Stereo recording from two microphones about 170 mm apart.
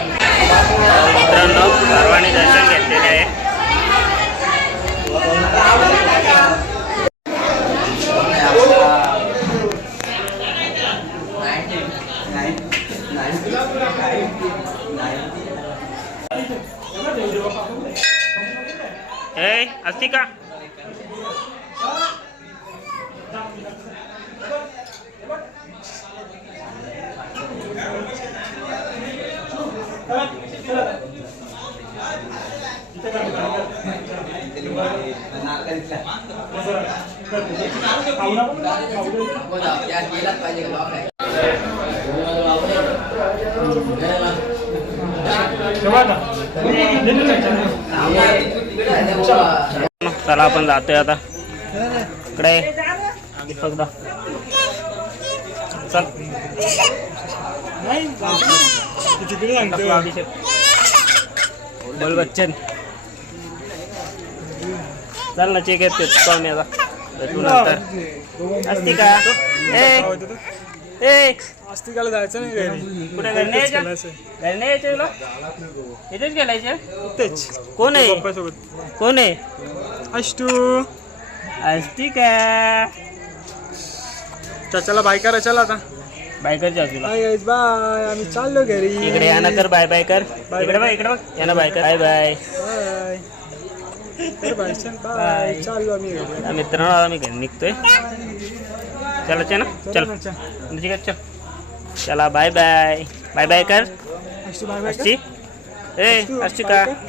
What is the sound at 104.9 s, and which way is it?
Speech, 15° left (ahead or behind).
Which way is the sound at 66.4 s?
20° left (ahead or behind).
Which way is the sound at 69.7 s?
20° left (ahead or behind).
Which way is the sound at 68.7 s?
25° left (ahead or behind).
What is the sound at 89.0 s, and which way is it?
A man's voice, 25° left (ahead or behind).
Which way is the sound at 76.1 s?
10° left (ahead or behind).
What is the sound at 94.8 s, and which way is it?
Speech, 15° left (ahead or behind).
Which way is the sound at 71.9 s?
5° left (ahead or behind).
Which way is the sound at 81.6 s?
15° left (ahead or behind).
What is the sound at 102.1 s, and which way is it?
Speech, 10° left (ahead or behind).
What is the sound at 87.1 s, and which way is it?
Speech, 5° left (ahead or behind).